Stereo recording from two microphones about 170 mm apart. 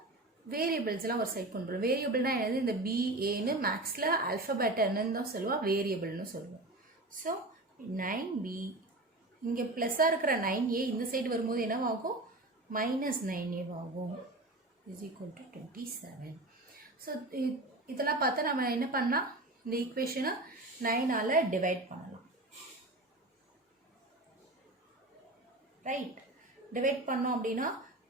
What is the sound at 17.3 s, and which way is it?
A woman's voice, 60° right (ahead or behind).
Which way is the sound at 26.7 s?
50° right (ahead or behind).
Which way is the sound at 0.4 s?
60° right (ahead or behind).